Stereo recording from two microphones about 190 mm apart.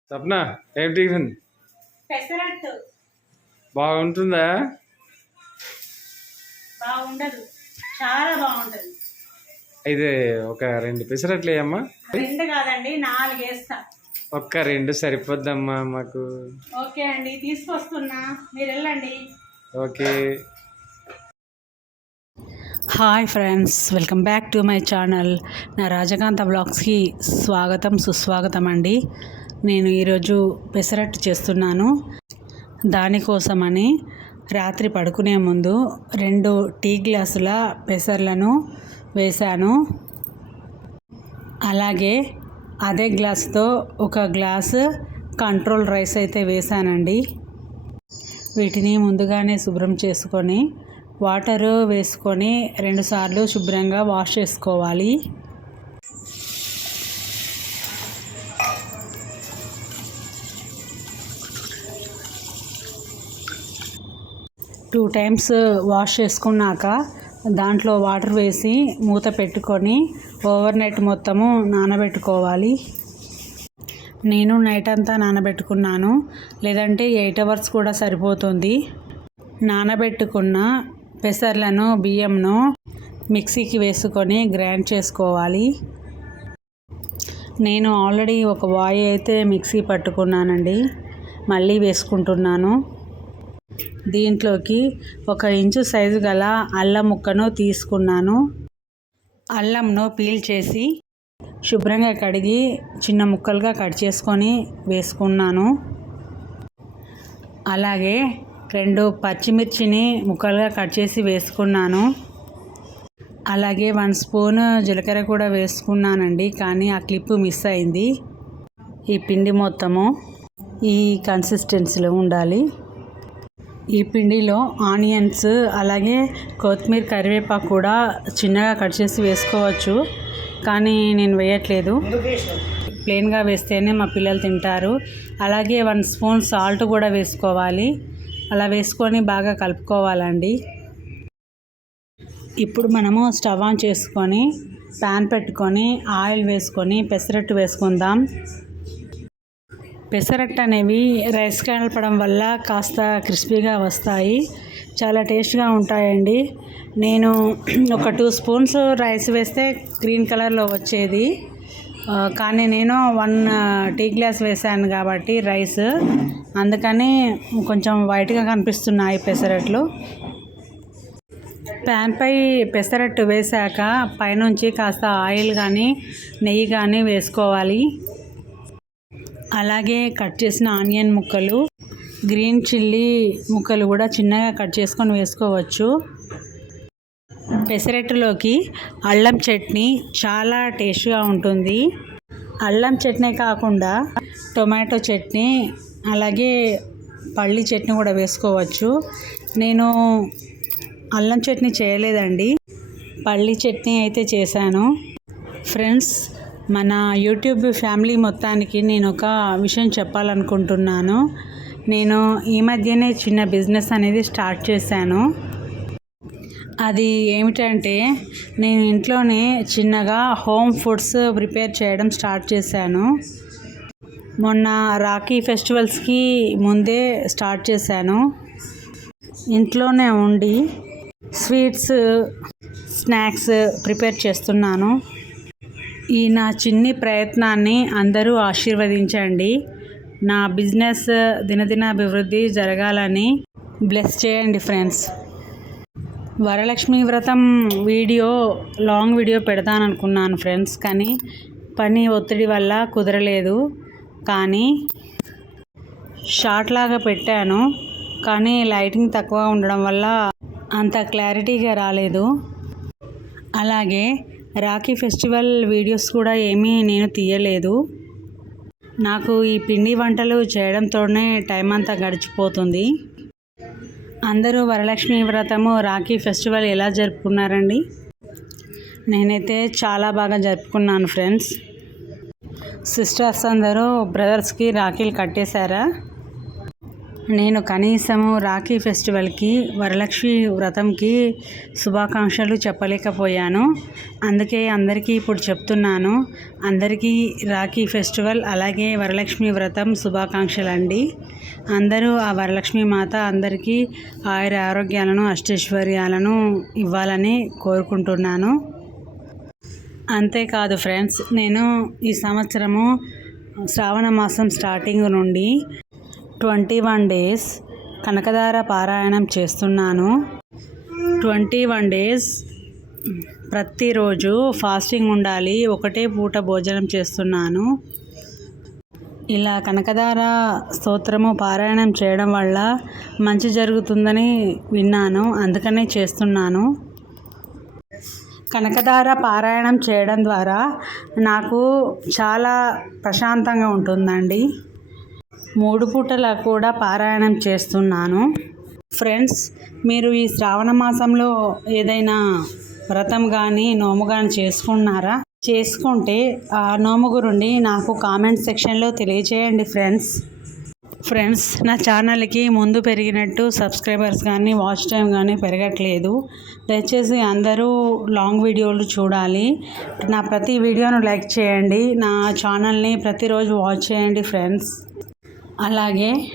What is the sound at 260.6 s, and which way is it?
A woman's voice, 20° right (ahead or behind).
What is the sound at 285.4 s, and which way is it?
Speech, 15° right (ahead or behind).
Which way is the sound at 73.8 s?
30° right (ahead or behind).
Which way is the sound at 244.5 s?
15° right (ahead or behind).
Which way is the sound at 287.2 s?
20° right (ahead or behind).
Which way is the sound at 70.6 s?
25° right (ahead or behind).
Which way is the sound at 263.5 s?
30° right (ahead or behind).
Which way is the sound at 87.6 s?
35° right (ahead or behind).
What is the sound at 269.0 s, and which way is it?
Speech, 15° right (ahead or behind).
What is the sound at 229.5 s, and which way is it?
Speech, 15° right (ahead or behind).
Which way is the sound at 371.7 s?
15° right (ahead or behind).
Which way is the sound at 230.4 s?
15° right (ahead or behind).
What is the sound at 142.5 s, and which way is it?
A woman's voice, 35° right (ahead or behind).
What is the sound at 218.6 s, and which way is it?
Speech, 20° right (ahead or behind).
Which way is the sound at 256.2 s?
Centre (ahead or behind).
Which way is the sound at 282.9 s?
25° right (ahead or behind).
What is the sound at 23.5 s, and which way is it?
A woman's voice, 50° right (ahead or behind).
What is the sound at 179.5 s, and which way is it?
Speech, 35° right (ahead or behind).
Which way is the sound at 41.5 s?
30° right (ahead or behind).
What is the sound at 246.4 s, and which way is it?
Speech, 30° right (ahead or behind).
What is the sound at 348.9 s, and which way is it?
A woman's voice, 35° right (ahead or behind).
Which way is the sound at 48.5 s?
25° right (ahead or behind).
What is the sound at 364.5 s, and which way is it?
Speech, 25° right (ahead or behind).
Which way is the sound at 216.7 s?
30° right (ahead or behind).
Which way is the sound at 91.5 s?
5° right (ahead or behind).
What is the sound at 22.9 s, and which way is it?
A woman's voice, 55° right (ahead or behind).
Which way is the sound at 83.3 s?
25° right (ahead or behind).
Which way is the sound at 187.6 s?
30° right (ahead or behind).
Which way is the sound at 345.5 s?
30° right (ahead or behind).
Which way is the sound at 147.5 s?
5° right (ahead or behind).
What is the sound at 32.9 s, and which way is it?
A woman's voice, 45° right (ahead or behind).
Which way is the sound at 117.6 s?
15° right (ahead or behind).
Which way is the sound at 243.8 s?
25° right (ahead or behind).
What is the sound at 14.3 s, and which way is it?
Speech, centre (ahead or behind).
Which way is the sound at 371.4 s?
10° left (ahead or behind).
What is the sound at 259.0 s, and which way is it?
Speech, centre (ahead or behind).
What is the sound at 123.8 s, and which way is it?
A woman's voice, 25° right (ahead or behind).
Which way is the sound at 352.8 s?
30° right (ahead or behind).